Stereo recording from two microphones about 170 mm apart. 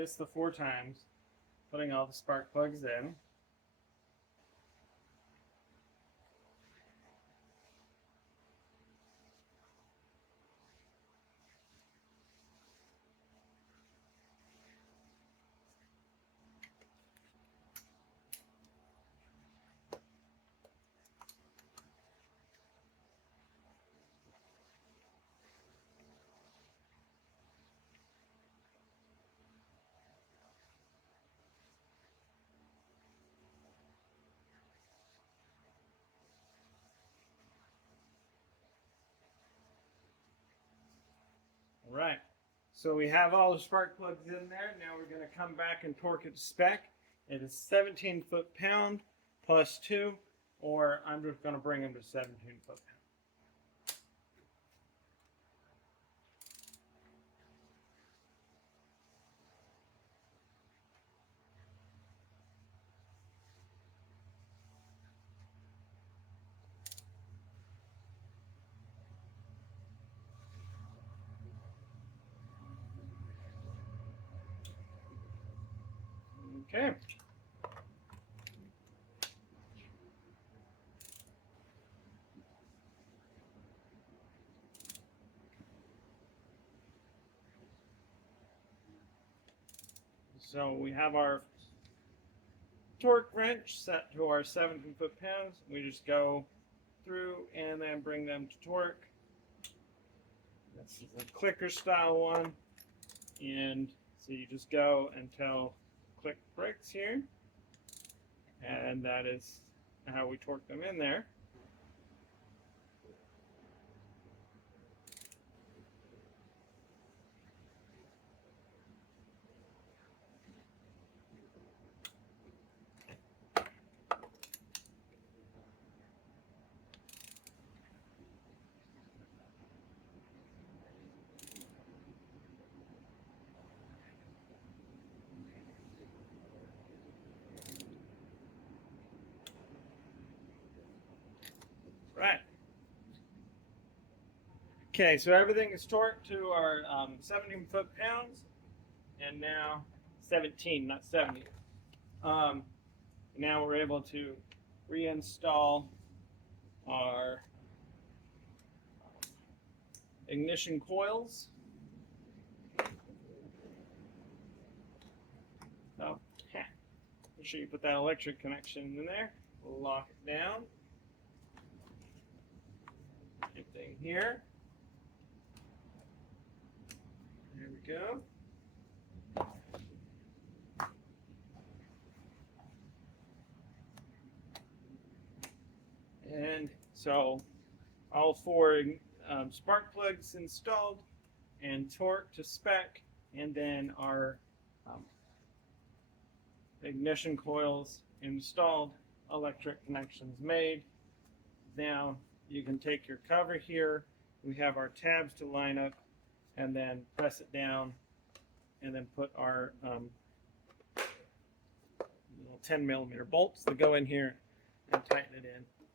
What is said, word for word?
Just the four times, putting all the spark plugs in. Right, so we have all the spark plugs in there. Now we're going to come back and torque it to spec. It is seventeen foot-pound plus two, or I'm just going to bring them to seventeen foot-pound. Okay. So we have our torque wrench set to our seventeen foot-pounds. We just go through and then bring them to torque. This is a clicker style one. And so you just go until click breaks here, and that is how we torque them in there. Right. Okay, so everything is torqued to our um, seventeen foot-pounds, and now seventeen, not seventy. Um, now we're able to reinstall our ignition coils. So, heh, make sure you put that electric connection in there. Lock it down. Same thing here. There we go. And so all four um, spark plugs installed and torqued to spec, and then our um, ignition coils installed, electric connections made. Now you can take your cover here. We have our tabs to line up, and then press it down, and then put our um, little ten millimeter bolts that go in here and tighten it in.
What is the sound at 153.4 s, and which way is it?
Speech, 50° left (ahead or behind).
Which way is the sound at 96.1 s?
65° left (ahead or behind).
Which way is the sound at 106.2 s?
65° left (ahead or behind).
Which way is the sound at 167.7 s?
60° left (ahead or behind).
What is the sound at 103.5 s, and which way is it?
Speech, 50° left (ahead or behind).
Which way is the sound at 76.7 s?
65° left (ahead or behind).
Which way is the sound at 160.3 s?
45° left (ahead or behind).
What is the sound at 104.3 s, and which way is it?
Speech, 60° left (ahead or behind).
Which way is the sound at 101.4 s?
70° left (ahead or behind).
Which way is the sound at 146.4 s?
40° left (ahead or behind).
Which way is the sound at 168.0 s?
60° left (ahead or behind).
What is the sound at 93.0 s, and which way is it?
Speech, 65° left (ahead or behind).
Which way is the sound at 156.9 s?
50° left (ahead or behind).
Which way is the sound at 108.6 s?
60° left (ahead or behind).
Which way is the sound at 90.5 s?
65° left (ahead or behind).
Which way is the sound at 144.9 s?
75° left (ahead or behind).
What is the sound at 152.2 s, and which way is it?
Speech, 35° left (ahead or behind).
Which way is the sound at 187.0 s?
50° left (ahead or behind).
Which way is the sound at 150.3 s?
50° left (ahead or behind).